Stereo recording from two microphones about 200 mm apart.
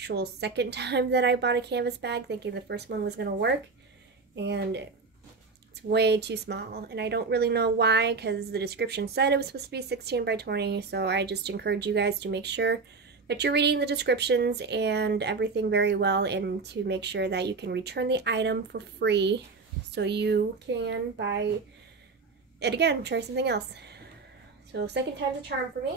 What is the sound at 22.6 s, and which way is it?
A woman's voice, 55° right (ahead or behind).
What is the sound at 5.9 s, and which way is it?
Speech, 55° right (ahead or behind).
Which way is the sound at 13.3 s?
55° right (ahead or behind).